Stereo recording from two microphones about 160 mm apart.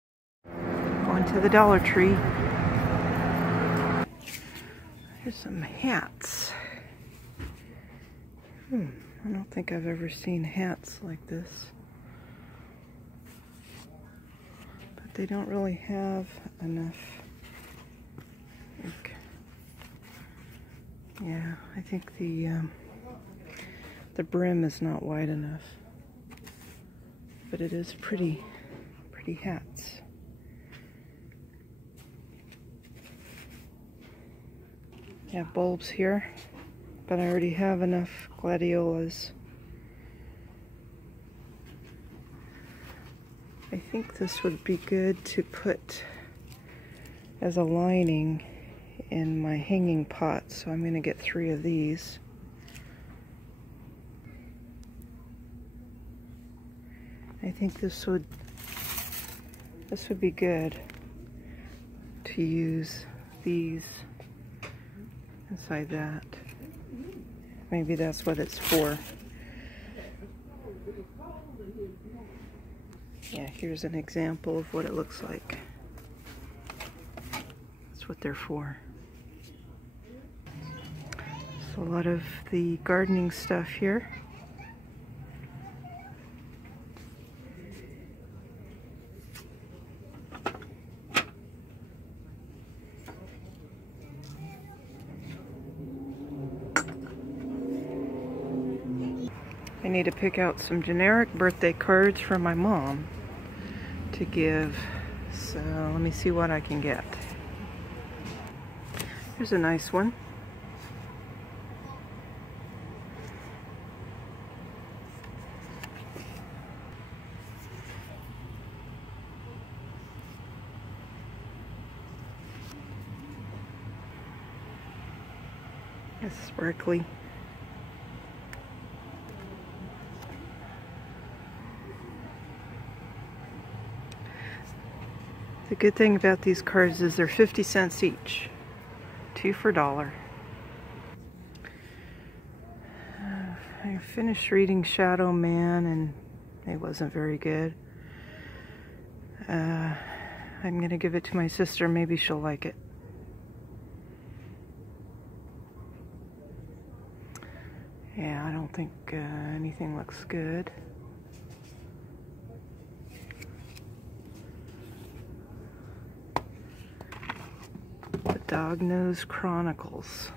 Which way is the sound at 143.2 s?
10° left (ahead or behind).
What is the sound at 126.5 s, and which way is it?
Speech, centre (ahead or behind).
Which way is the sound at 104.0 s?
Centre (ahead or behind).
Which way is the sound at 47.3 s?
10° left (ahead or behind).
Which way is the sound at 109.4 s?
10° left (ahead or behind).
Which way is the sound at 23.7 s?
20° left (ahead or behind).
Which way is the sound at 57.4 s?
15° left (ahead or behind).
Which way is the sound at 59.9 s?
15° left (ahead or behind).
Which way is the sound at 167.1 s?
5° left (ahead or behind).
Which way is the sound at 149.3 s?
5° left (ahead or behind).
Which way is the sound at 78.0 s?
5° left (ahead or behind).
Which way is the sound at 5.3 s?
10° left (ahead or behind).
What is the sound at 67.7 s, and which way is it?
Speech, 10° left (ahead or behind).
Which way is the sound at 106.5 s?
15° left (ahead or behind).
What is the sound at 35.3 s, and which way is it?
Speech, centre (ahead or behind).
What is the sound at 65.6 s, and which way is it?
Speech, 10° right (ahead or behind).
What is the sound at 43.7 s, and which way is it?
Speech, 15° left (ahead or behind).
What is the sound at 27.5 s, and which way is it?
Speech, 25° left (ahead or behind).